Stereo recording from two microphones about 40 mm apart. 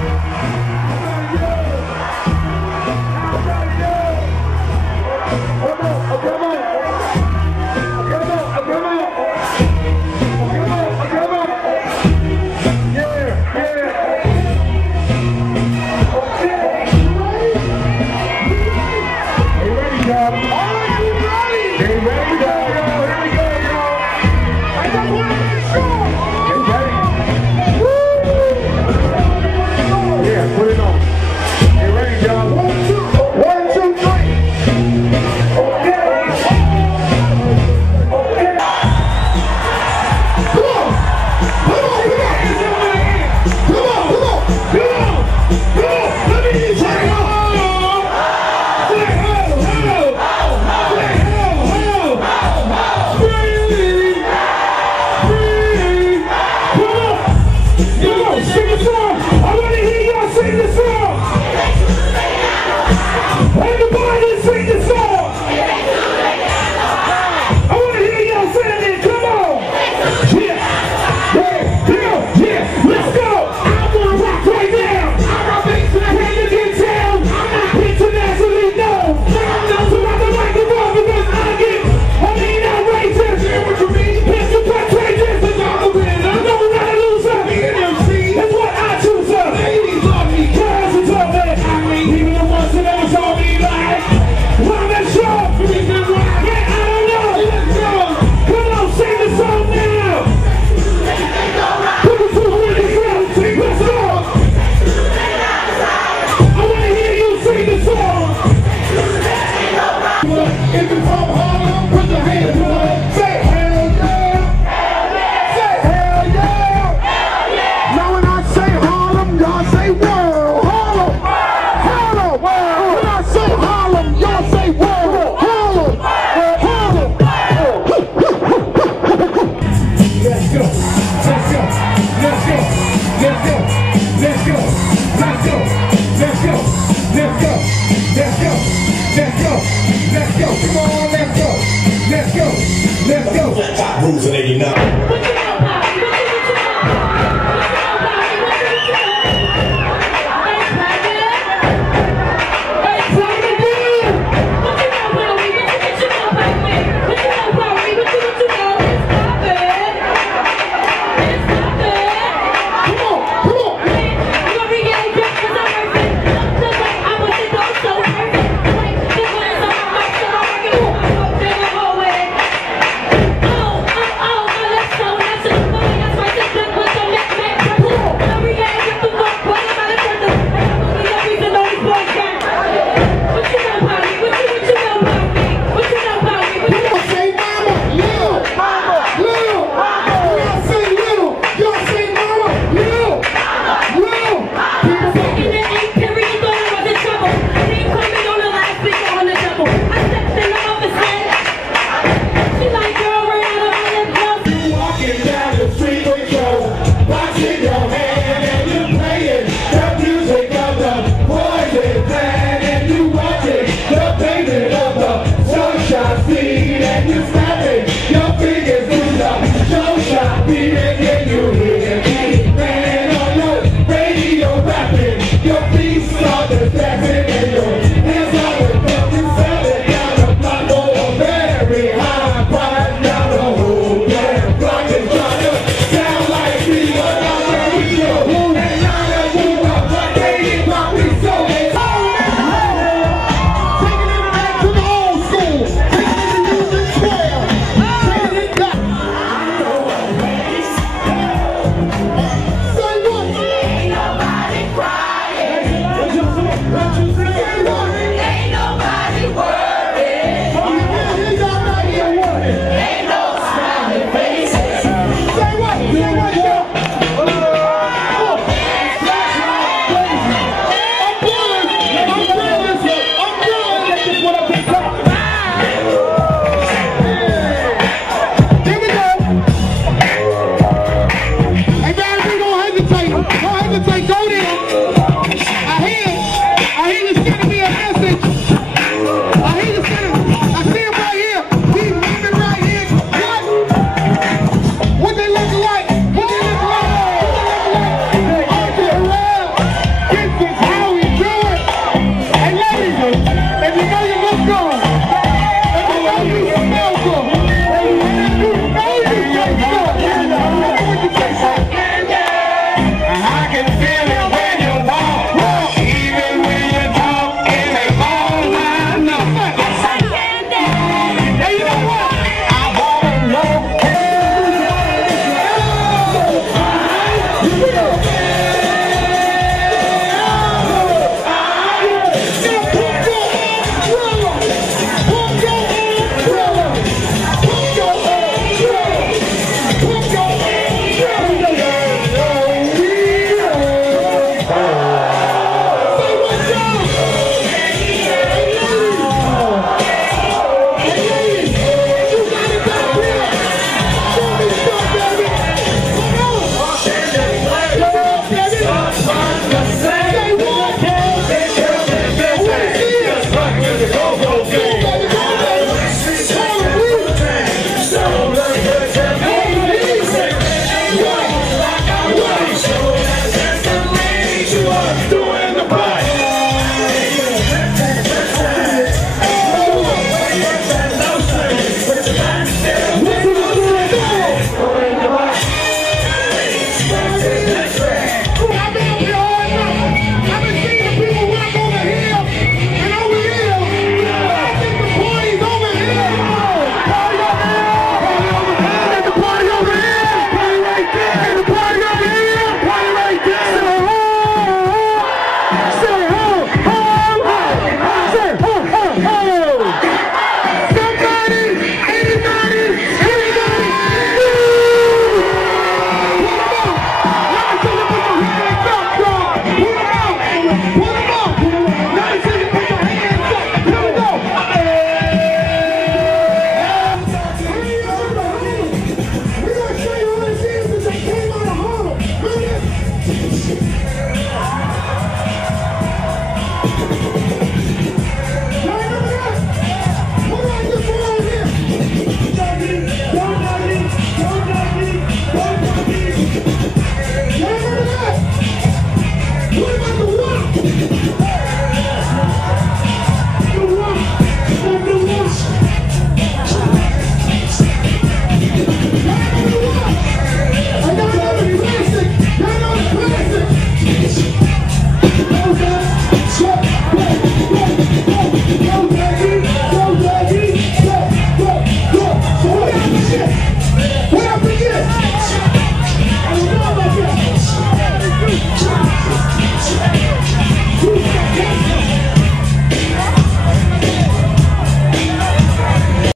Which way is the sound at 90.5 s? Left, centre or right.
Centre.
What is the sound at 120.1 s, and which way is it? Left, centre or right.
Music, centre.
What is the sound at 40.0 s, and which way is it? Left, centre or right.
Music, centre.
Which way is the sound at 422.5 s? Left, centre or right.
Centre.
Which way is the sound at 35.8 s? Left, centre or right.
Centre.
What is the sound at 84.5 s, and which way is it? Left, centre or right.
Music, centre.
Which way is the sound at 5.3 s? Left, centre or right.
Centre.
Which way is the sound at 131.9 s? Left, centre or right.
Centre.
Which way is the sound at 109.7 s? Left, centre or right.
Centre.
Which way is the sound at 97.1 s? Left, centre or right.
Centre.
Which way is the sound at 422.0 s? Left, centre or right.
Centre.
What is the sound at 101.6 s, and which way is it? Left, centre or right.
Crowd, centre.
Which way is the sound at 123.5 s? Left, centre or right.
Centre.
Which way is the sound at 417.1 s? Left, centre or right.
Centre.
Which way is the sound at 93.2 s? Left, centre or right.
Centre.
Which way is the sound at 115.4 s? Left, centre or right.
Centre.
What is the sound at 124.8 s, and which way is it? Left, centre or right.
Music, left.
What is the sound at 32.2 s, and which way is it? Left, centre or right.
Music, centre.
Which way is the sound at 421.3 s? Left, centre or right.
Centre.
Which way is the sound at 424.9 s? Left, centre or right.
Left.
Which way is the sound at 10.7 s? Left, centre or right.
Centre.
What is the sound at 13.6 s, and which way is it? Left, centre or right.
Music, centre.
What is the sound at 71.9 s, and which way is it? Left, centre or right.
Music, centre.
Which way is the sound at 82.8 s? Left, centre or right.
Centre.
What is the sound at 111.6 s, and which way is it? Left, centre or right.
Music, centre.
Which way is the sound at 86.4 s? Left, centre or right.
Centre.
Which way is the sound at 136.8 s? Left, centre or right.
Centre.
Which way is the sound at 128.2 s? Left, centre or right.
Centre.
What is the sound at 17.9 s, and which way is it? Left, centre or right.
Music, left.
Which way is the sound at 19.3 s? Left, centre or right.
Left.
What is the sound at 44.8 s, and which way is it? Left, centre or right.
Music, centre.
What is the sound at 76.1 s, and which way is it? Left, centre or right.
Music, centre.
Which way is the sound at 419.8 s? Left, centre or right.
Centre.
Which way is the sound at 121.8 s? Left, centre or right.
Left.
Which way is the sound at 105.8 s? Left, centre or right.
Centre.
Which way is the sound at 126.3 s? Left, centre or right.
Centre.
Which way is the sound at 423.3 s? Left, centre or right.
Centre.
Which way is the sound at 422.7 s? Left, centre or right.
Left.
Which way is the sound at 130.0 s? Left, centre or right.
Centre.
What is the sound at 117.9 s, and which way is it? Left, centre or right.
Music, centre.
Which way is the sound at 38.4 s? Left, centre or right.
Centre.